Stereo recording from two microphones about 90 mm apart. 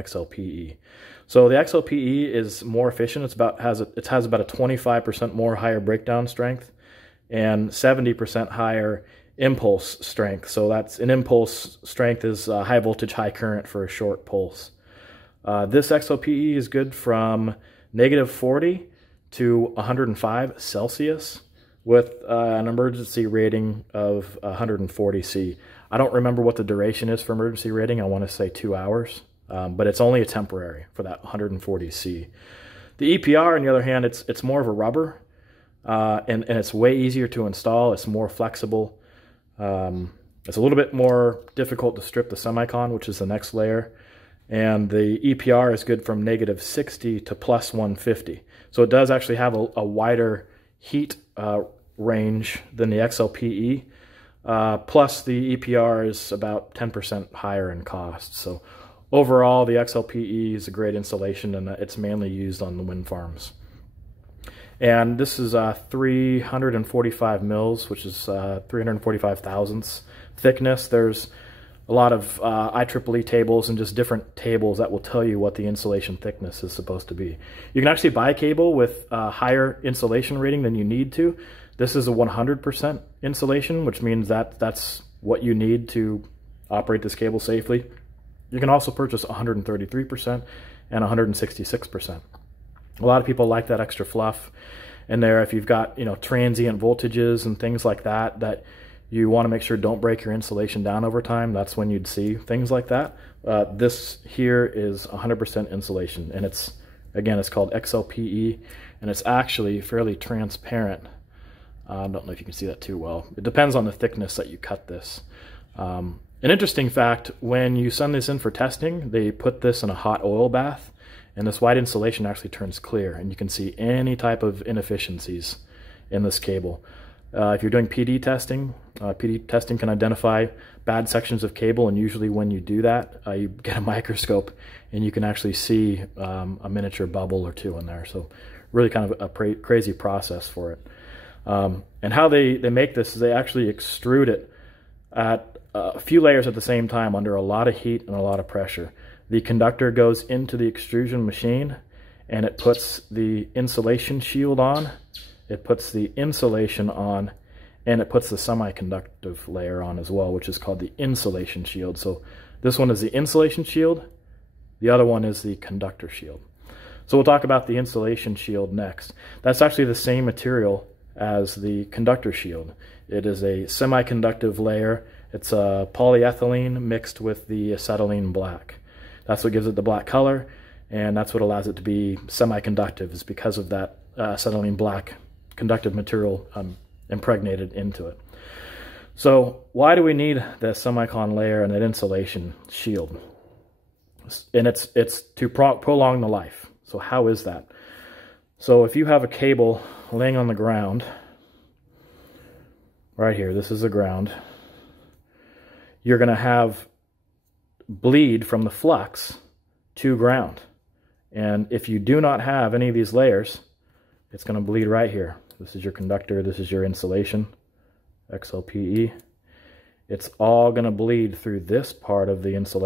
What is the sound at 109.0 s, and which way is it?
Speech, 5° left (ahead or behind).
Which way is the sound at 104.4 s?
15° left (ahead or behind).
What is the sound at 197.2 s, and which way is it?
Speech, 35° left (ahead or behind).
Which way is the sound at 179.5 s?
10° left (ahead or behind).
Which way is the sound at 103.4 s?
5° right (ahead or behind).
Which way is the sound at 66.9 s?
20° left (ahead or behind).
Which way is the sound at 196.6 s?
30° left (ahead or behind).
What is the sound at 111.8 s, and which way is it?
Speech, centre (ahead or behind).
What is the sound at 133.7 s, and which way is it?
Speech, 15° left (ahead or behind).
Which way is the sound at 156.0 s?
20° left (ahead or behind).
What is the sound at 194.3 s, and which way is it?
Speech, 35° left (ahead or behind).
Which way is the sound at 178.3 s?
20° left (ahead or behind).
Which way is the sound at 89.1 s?
25° left (ahead or behind).